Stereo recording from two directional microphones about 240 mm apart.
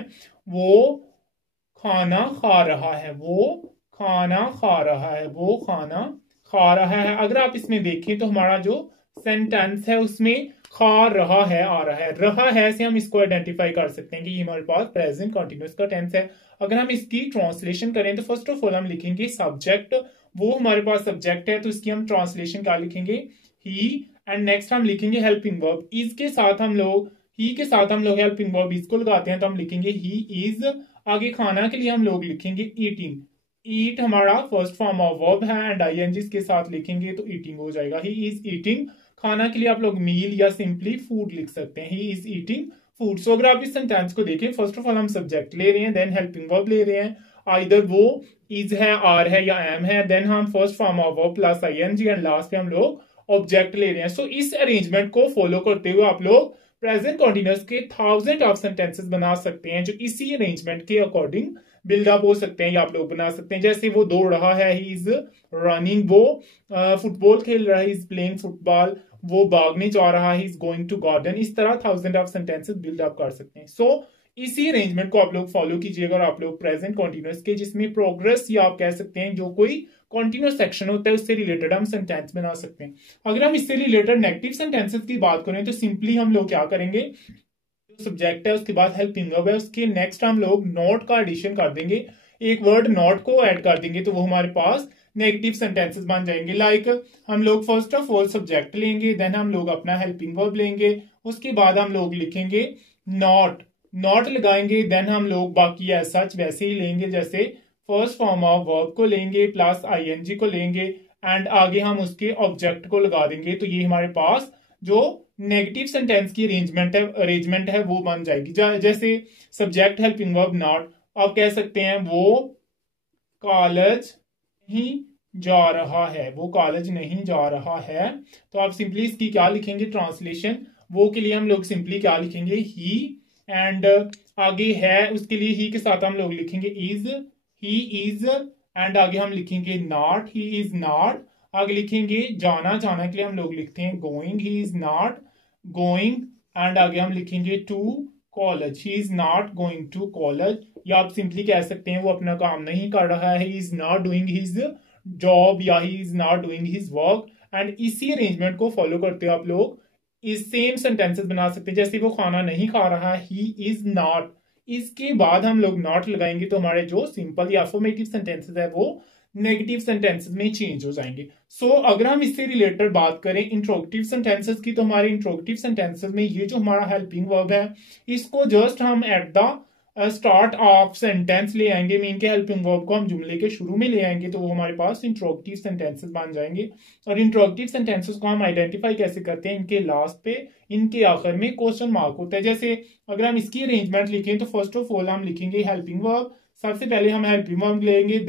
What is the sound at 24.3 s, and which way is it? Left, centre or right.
Speech, left.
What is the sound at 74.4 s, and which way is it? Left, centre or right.
Speech, left.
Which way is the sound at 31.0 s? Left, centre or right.
Left.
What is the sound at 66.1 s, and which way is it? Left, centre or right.
Speech, left.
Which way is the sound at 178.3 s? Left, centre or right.
Left.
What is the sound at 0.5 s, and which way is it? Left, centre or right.
Speech, left.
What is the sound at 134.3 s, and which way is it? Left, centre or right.
Speech, left.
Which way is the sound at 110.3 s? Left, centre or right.
Left.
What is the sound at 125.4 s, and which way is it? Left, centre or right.
Speech, left.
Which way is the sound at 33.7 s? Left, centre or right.
Left.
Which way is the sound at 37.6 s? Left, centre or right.
Left.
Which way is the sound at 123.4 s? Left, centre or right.
Left.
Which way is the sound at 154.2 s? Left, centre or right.
Left.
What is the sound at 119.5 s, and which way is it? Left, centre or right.
Speech, left.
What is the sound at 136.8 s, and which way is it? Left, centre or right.
Speech, left.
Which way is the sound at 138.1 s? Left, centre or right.
Left.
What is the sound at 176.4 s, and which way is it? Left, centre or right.
Speech, left.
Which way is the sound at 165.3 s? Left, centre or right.
Left.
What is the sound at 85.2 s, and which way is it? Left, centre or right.
Speech, left.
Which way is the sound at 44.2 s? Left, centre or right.
Left.